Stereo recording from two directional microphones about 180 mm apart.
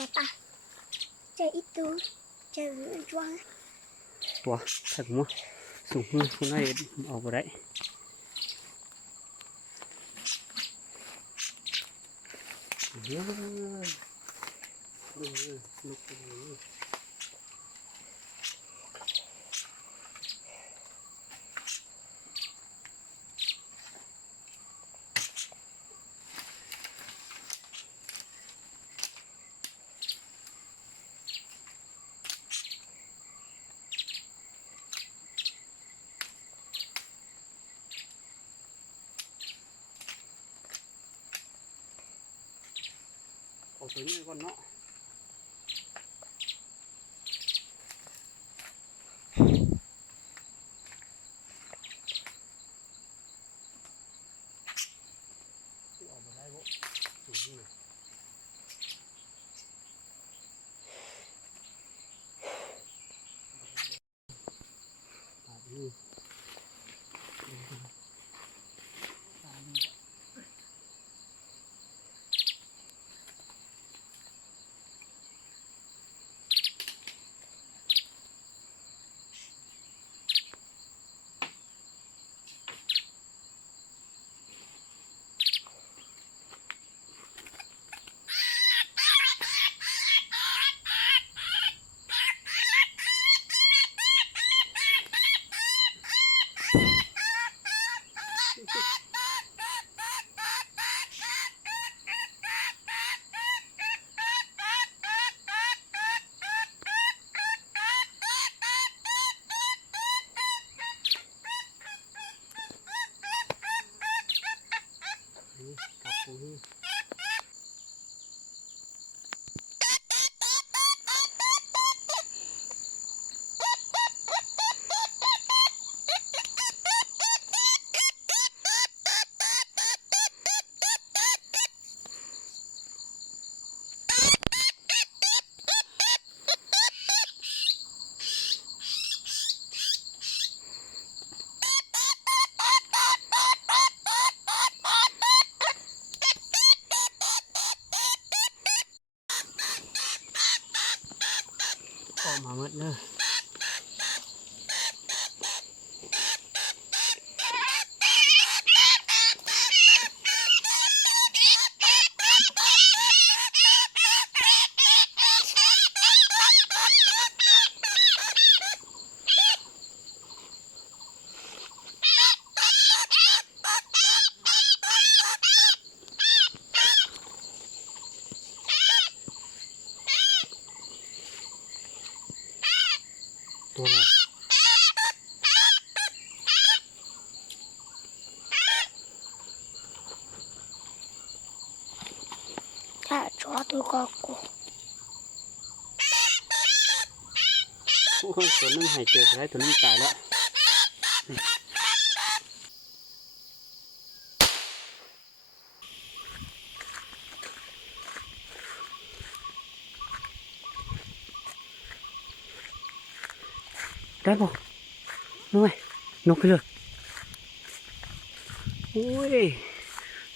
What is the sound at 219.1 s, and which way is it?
Speech, 5° left (ahead or behind).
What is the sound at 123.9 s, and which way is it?
Fowl, 25° right (ahead or behind).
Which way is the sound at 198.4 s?
30° right (ahead or behind).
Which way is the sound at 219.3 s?
10° right (ahead or behind).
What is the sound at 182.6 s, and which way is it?
Cricket, 15° right (ahead or behind).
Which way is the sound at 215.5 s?
Centre (ahead or behind).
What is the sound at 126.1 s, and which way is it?
Fowl, 20° right (ahead or behind).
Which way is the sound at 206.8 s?
5° left (ahead or behind).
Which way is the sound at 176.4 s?
10° right (ahead or behind).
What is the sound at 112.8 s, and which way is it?
Fowl, 10° right (ahead or behind).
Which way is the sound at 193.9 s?
10° left (ahead or behind).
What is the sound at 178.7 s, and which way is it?
Owl, 15° right (ahead or behind).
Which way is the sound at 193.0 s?
Centre (ahead or behind).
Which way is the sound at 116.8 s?
Centre (ahead or behind).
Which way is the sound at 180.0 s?
15° right (ahead or behind).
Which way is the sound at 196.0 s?
30° right (ahead or behind).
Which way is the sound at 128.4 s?
20° right (ahead or behind).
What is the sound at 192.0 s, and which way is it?
Clip-clop, centre (ahead or behind).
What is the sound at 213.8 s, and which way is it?
Dog, 5° right (ahead or behind).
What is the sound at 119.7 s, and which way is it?
Fowl, 45° right (ahead or behind).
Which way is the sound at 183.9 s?
20° right (ahead or behind).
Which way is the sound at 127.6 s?
40° right (ahead or behind).